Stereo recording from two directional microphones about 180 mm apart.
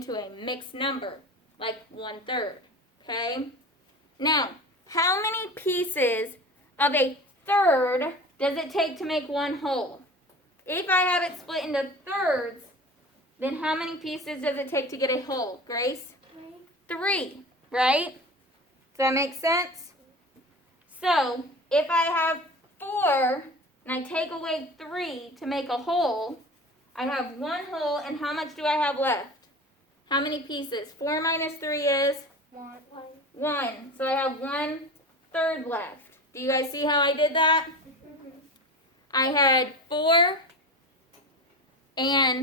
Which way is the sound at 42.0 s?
25° left (ahead or behind).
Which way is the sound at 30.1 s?
25° left (ahead or behind).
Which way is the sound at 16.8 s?
5° left (ahead or behind).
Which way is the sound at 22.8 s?
10° left (ahead or behind).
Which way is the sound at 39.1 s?
20° left (ahead or behind).